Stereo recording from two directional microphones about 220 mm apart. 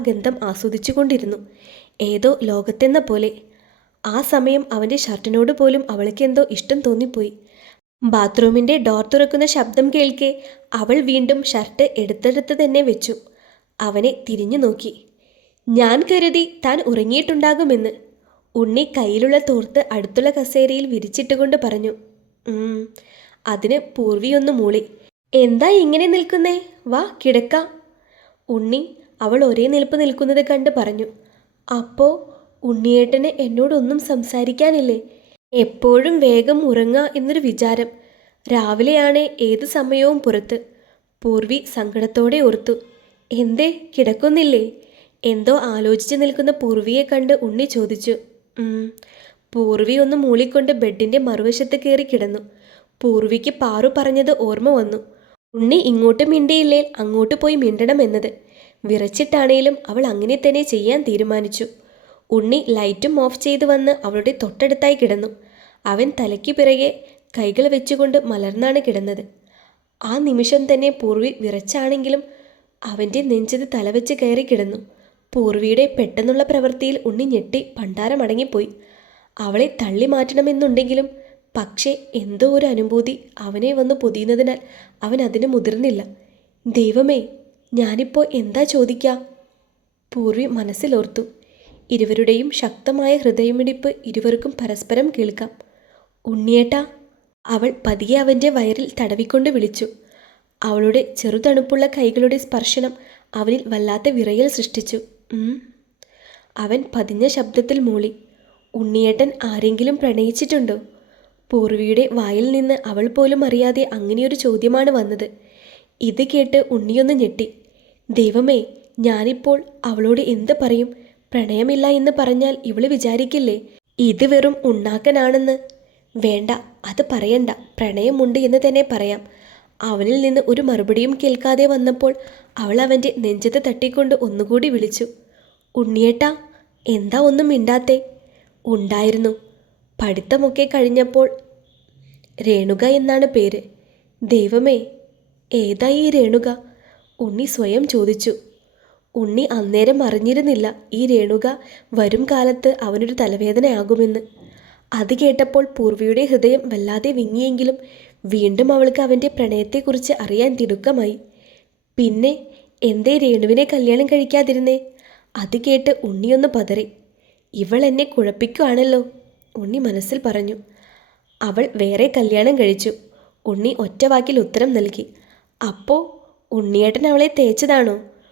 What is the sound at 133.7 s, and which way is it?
A woman's voice, 40° right (ahead or behind).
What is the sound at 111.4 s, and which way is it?
A woman's voice, 45° right (ahead or behind).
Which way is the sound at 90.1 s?
35° right (ahead or behind).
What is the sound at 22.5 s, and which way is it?
A woman's voice, 35° right (ahead or behind).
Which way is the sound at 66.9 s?
40° right (ahead or behind).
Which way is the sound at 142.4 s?
45° right (ahead or behind).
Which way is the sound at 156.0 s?
45° right (ahead or behind).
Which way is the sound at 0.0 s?
40° right (ahead or behind).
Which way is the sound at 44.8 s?
45° right (ahead or behind).